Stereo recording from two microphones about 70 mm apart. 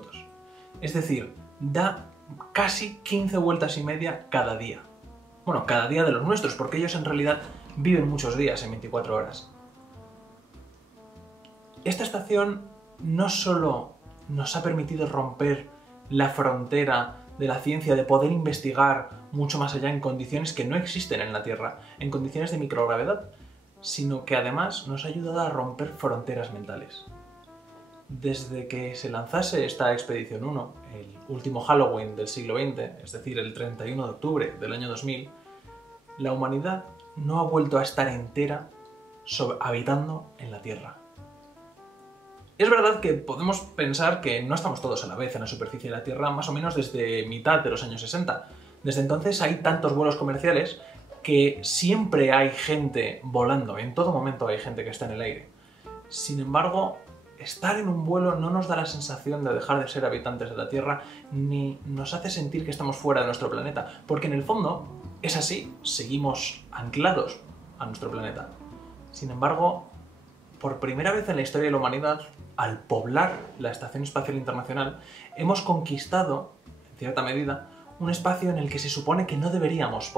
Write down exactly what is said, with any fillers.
Es decir, da casi quince vueltas y media cada día. Bueno, cada día de los nuestros, porque ellos en realidad viven muchos días en veinticuatro horas. Esta estación no solo nos ha permitido romper la frontera de la ciencia, de poder investigar mucho más allá en condiciones que no existen en la Tierra, en condiciones de microgravedad, sino que además nos ha ayudado a romper fronteras mentales. Desde que se lanzase esta Expedición uno, el último Halloween del siglo veinte, es decir, el treinta y uno de octubre del año dos mil, la humanidad no ha vuelto a estar entera sobre, habitando en la Tierra. Es verdad que podemos pensar que no estamos todos a la vez en la superficie de la Tierra más o menos desde mitad de los años sesenta. Desde entonces hay tantos vuelos comerciales que siempre hay gente volando, en todo momento hay gente que está en el aire. Sin embargo, estar en un vuelo no nos da la sensación de dejar de ser habitantes de la Tierra, ni nos hace sentir que estamos fuera de nuestro planeta, porque en el fondo es así, seguimos anclados a nuestro planeta. Sin embargo, por primera vez en la historia de la humanidad, al poblar la Estación Espacial Internacional, hemos conquistado, en cierta medida, un espacio en el que se supone que no deberíamos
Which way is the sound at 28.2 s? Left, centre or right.
Centre.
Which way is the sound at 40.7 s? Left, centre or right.
Centre.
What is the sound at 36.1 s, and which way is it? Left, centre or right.
Speech, centre.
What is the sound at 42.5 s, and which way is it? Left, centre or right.
Speech, centre.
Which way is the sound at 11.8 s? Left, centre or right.
Centre.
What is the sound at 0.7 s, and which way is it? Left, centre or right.
Speech, centre.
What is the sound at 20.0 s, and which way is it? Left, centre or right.
Speech, centre.